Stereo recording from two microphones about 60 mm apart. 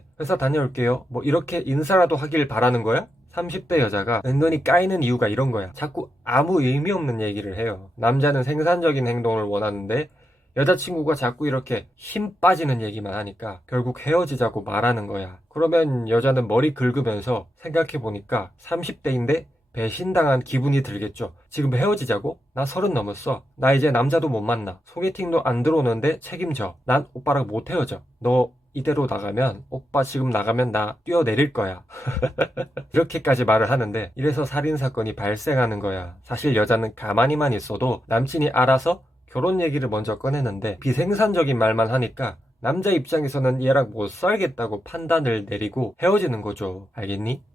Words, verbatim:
회사 다녀올게요. 뭐 이렇게 인사라도 하길 바라는 거야? 삼십 대 여자가 은근히 까이는 이유가 이런 거야. 자꾸 아무 의미 없는 얘기를 해요. 남자는 생산적인 행동을 원하는데 여자친구가 자꾸 이렇게 힘 빠지는 얘기만 하니까 결국 헤어지자고 말하는 거야. 그러면 여자는 머리 긁으면서 생각해보니까 삼십 대인데 배신당한 기분이 들겠죠. 지금 헤어지자고? 나 서른 넘었어. 나 이제 남자도 못 만나. 소개팅도 안 들어오는데 책임져. 난 오빠랑 못 헤어져. 너 이대로 나가면 오빠 지금 나가면 나 뛰어내릴 거야. 이렇게까지 말을 하는데 이래서 살인사건이 발생하는 거야. 사실 여자는 가만히만 있어도 남친이 알아서 결혼 얘기를 먼저 꺼내는데 비생산적인 말만 하니까 남자 입장에서는 얘랑 못 살겠다고 판단을 내리고 헤어지는 거죠. 알겠니?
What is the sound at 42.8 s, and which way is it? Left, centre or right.
Speech, left.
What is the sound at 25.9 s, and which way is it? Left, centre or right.
Speech, left.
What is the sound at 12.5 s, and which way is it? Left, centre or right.
Speech, left.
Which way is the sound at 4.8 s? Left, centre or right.
Left.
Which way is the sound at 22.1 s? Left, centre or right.
Left.